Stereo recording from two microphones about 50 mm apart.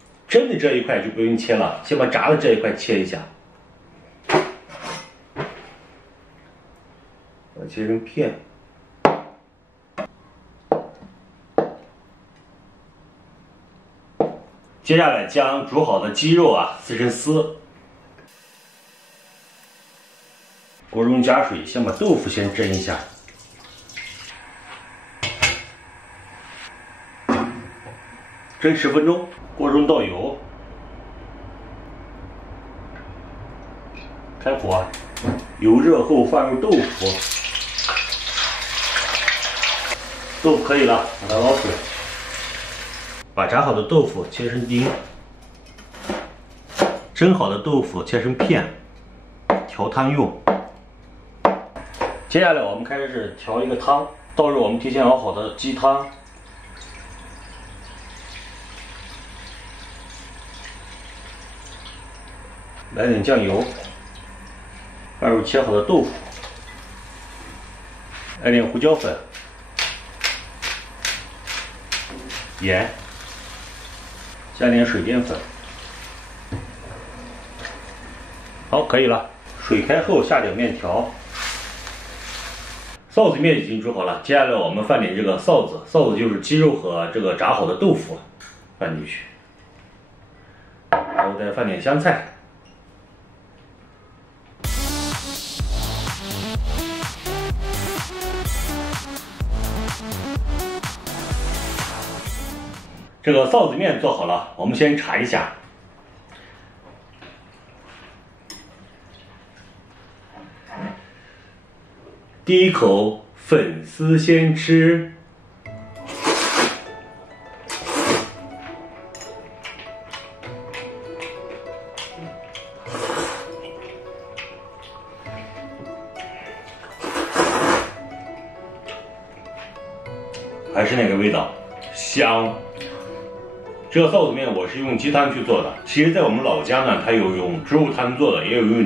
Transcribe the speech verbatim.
蒸的这一块就不用切了，先把炸的这一块切一下，我切成片。接下来将煮好的鸡肉啊撕成丝。锅中加水，先把豆腐先蒸一下。蒸十分钟。锅中倒油，开火，油热后放入豆腐，豆腐可以了，把它捞出来。把炸好的豆腐切成丁，蒸好的豆腐切成片，调汤用。接下来我们开始调一个汤，倒入我们提前熬好的鸡汤。来点酱油，放入切好的豆腐，来点胡椒粉、盐，加点水淀粉。好，可以了。水开后下点面条。臊子面已经煮好了，接下来我们放点这个臊子，臊子就是鸡肉和这个炸好的豆腐放进去，然后再放点香菜。这个臊子面做好了，我们先查一下。第一口粉丝先吃，还是那个味道，香。这个臊子面我是用鸡汤去做的，其实在我们老家呢，它有用植物汤做的，也有用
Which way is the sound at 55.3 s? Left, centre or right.
Centre.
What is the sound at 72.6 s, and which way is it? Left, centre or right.
Speech, left.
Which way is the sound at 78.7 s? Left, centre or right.
Left.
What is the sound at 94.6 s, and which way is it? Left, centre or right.
Music, centre.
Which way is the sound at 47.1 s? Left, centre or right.
Centre.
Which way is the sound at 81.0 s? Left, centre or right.
Centre.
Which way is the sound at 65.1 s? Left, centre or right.
Left.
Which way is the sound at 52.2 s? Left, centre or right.
Left.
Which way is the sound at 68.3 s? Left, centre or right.
Left.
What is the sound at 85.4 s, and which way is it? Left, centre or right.
Speech, right.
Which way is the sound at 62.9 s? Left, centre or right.
Left.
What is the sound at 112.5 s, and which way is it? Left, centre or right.
Speech, left.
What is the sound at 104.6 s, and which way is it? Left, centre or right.
Speech, centre.